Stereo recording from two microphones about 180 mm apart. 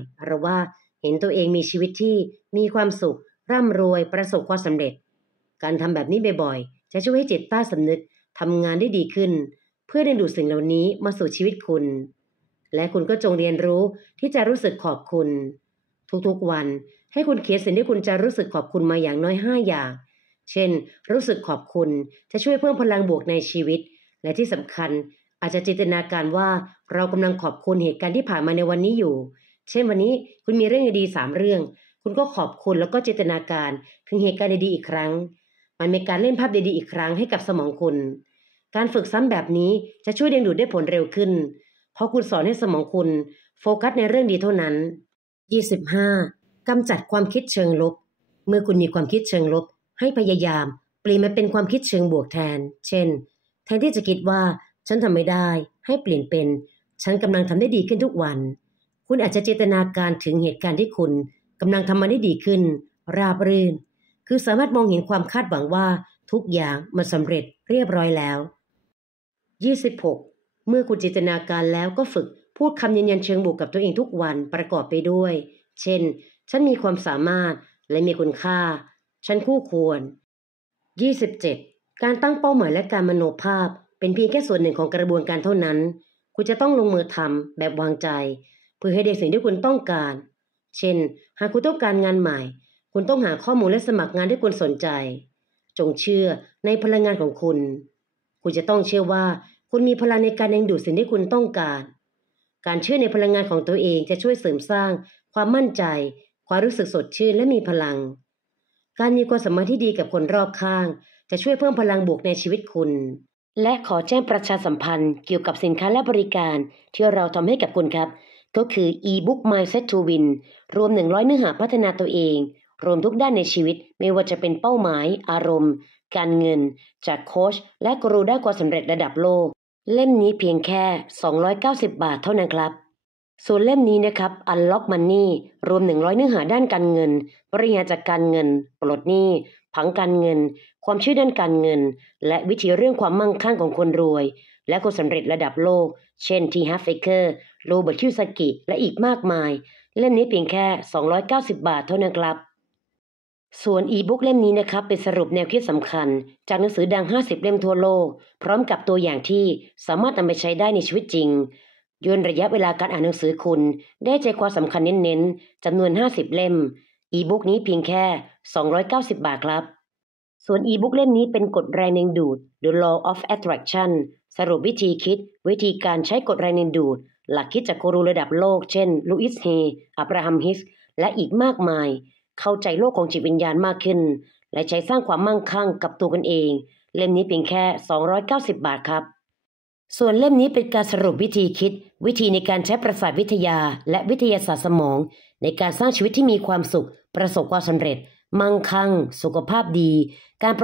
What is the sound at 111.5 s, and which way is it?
Speech, 15° right (ahead or behind).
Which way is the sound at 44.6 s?
10° right (ahead or behind).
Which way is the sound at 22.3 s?
15° right (ahead or behind).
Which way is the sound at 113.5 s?
30° right (ahead or behind).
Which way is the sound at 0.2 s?
15° right (ahead or behind).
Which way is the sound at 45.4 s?
15° right (ahead or behind).